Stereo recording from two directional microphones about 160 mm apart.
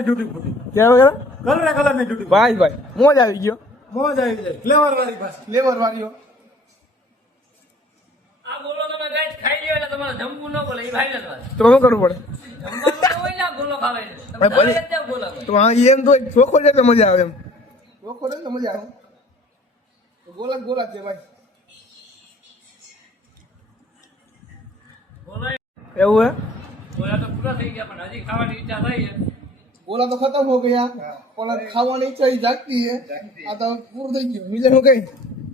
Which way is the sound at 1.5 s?
Centre (ahead or behind).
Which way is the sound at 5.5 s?
20° right (ahead or behind).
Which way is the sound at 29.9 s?
40° right (ahead or behind).